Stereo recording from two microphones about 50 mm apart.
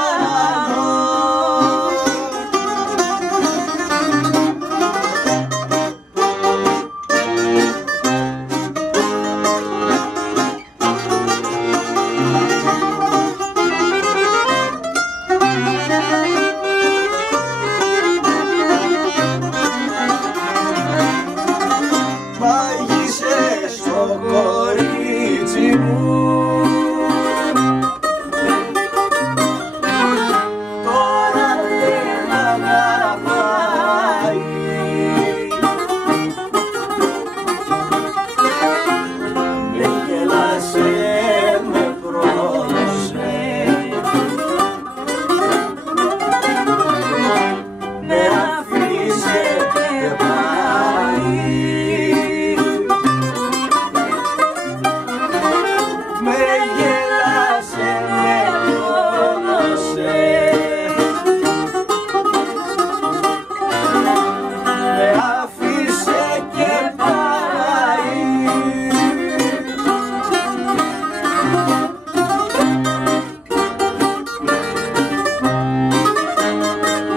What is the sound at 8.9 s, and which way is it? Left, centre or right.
Music, centre.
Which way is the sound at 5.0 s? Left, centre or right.
Centre.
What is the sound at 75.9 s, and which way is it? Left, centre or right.
Music, centre.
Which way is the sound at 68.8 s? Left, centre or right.
Right.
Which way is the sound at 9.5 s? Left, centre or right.
Centre.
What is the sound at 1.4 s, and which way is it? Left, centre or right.
A capella, centre.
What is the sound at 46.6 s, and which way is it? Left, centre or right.
Music, centre.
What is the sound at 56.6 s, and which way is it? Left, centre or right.
Music, centre.